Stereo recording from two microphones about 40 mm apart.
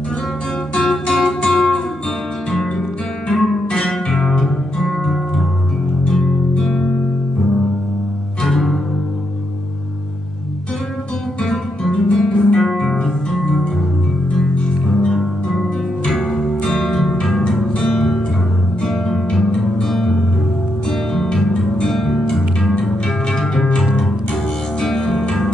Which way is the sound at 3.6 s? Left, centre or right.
Left.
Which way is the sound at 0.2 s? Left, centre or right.
Centre.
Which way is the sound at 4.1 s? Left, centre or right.
Centre.